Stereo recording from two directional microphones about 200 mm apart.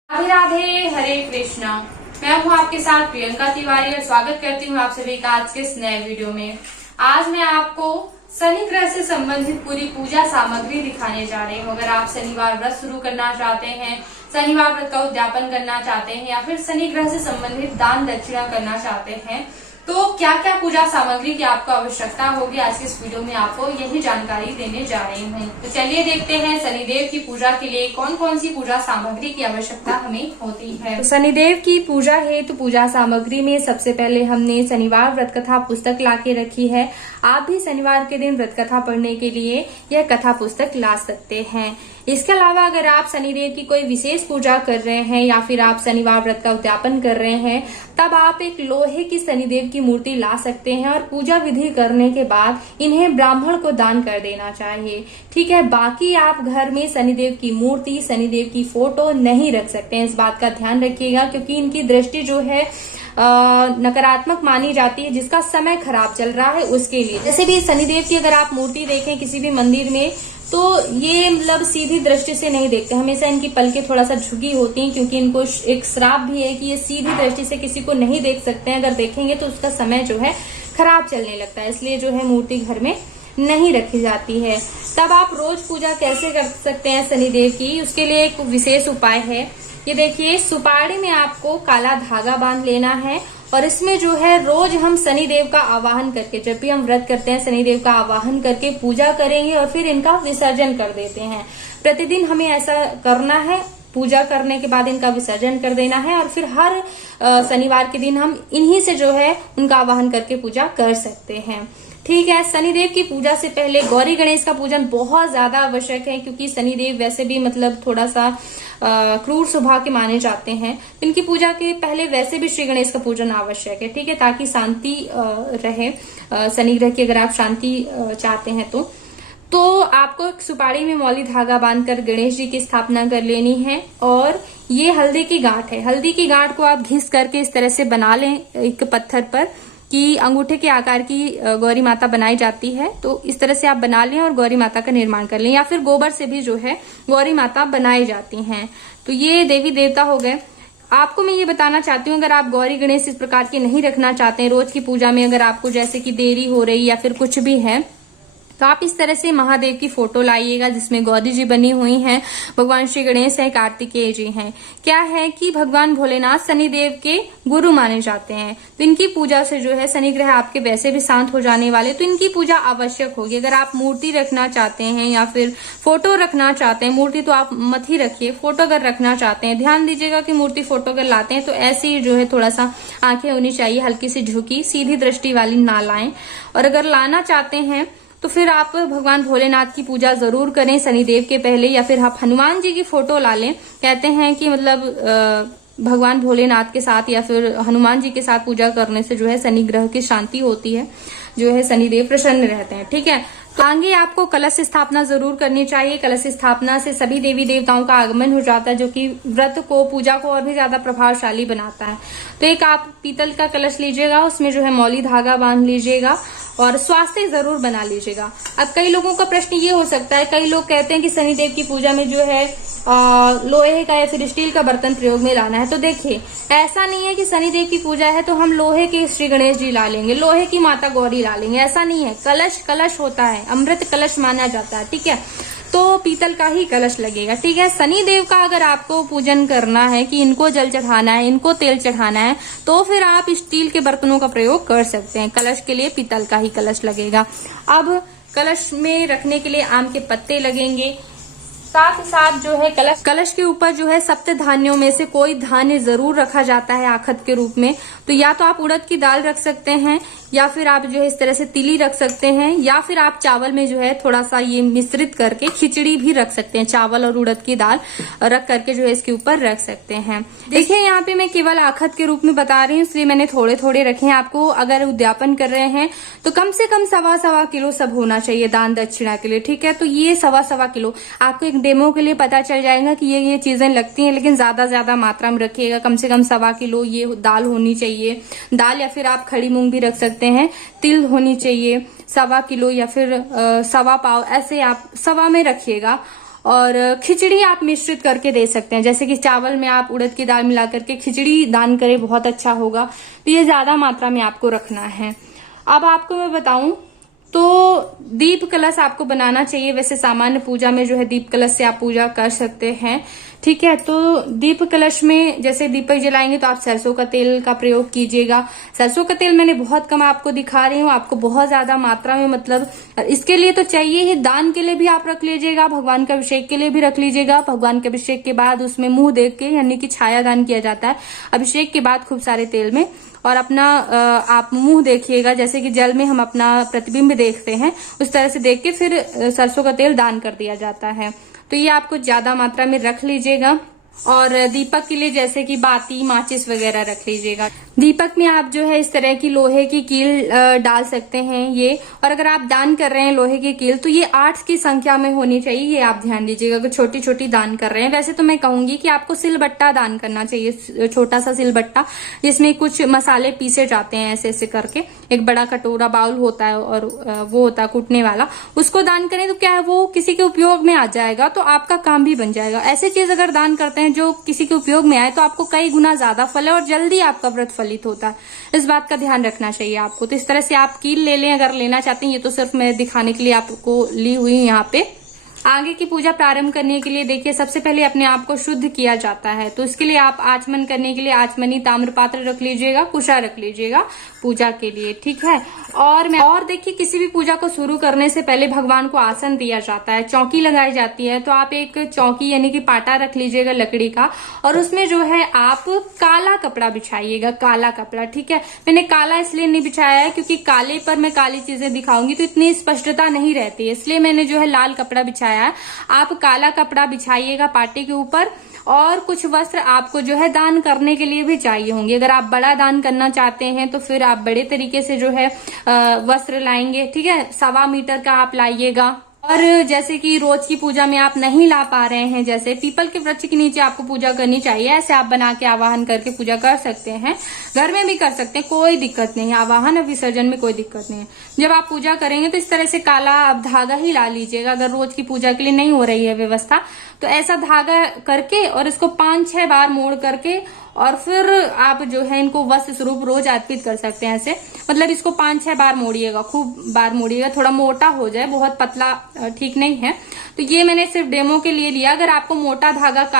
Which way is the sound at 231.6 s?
50° right (ahead or behind).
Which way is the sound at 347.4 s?
45° right (ahead or behind).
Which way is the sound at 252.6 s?
35° right (ahead or behind).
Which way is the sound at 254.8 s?
55° right (ahead or behind).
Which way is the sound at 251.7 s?
5° left (ahead or behind).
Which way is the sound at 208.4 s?
45° right (ahead or behind).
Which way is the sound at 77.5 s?
35° right (ahead or behind).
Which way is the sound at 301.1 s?
40° right (ahead or behind).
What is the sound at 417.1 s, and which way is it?
A woman's voice, 45° right (ahead or behind).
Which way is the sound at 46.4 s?
45° right (ahead or behind).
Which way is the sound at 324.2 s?
45° right (ahead or behind).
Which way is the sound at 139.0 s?
55° right (ahead or behind).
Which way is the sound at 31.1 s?
55° right (ahead or behind).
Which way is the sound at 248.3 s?
60° right (ahead or behind).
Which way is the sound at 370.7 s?
50° right (ahead or behind).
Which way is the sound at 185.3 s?
55° right (ahead or behind).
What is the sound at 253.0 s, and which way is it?
A woman's voice, 55° right (ahead or behind).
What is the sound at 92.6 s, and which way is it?
A woman's voice, 40° right (ahead or behind).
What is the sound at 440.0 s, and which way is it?
A woman's voice, 50° right (ahead or behind).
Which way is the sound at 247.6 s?
35° right (ahead or behind).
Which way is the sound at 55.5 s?
40° right (ahead or behind).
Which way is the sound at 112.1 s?
40° right (ahead or behind).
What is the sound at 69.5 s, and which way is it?
A woman's voice, 40° right (ahead or behind).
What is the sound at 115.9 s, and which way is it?
A woman's voice, 40° right (ahead or behind).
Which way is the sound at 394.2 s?
45° right (ahead or behind).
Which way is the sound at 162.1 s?
55° right (ahead or behind).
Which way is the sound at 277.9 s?
45° right (ahead or behind).